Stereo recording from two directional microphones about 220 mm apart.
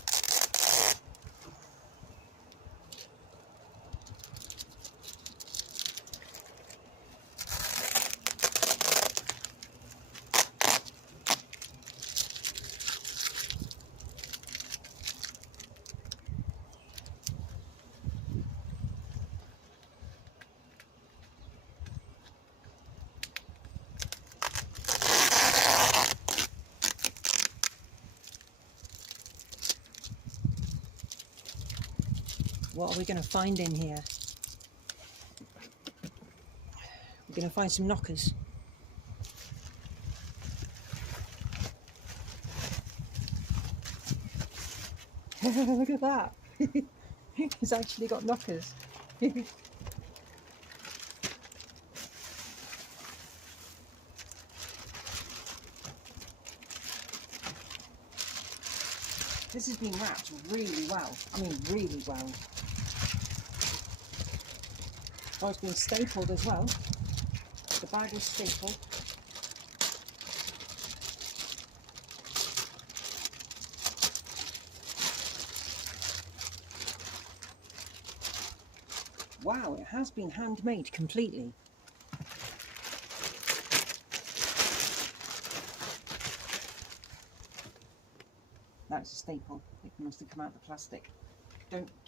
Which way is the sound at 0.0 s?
15° right (ahead or behind).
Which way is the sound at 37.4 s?
35° right (ahead or behind).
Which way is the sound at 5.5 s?
20° right (ahead or behind).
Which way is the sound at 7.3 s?
10° left (ahead or behind).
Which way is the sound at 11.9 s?
20° right (ahead or behind).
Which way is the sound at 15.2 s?
15° right (ahead or behind).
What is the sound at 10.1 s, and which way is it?
Scissors, centre (ahead or behind).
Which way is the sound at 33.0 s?
40° right (ahead or behind).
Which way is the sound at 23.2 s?
5° left (ahead or behind).